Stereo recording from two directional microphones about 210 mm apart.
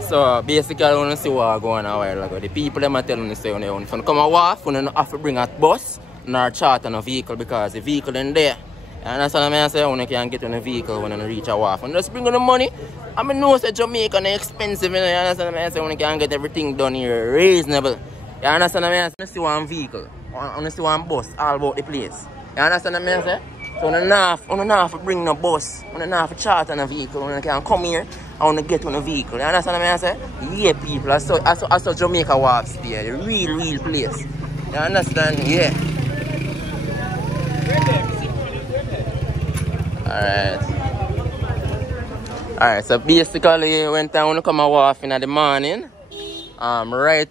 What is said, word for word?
So basically I want to see what going on a while ago. The people them are telling me say if you come and walk, you don't have to bring a bus nor charter no vehicle because the vehicle in there. And that's what I say, when you can get on a vehicle when you reach a wharf. And just bring on the money. I mean, know that Jamaica is expensive, you know, you understand what I say, when you can get everything done here reasonable. You understand what I say? You see one vehicle, you see one bus all about the place. You understand what I say? So you don't have to bring no bus, you don't have to charter a vehicle, when you can come here and you get on a vehicle. You understand what I say? Yeah, people, that's so, that's so, that's so Jamaica wharfs there, the real, real place. You understand? Yeah. Alright. Alright, so basically when time when you come and walk in the morning, um right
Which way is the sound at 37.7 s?
45° left (ahead or behind).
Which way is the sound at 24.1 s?
5° left (ahead or behind).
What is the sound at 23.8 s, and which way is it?
Speech, 20° left (ahead or behind).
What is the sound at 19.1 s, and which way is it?
Speech, 10° left (ahead or behind).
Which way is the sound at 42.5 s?
15° left (ahead or behind).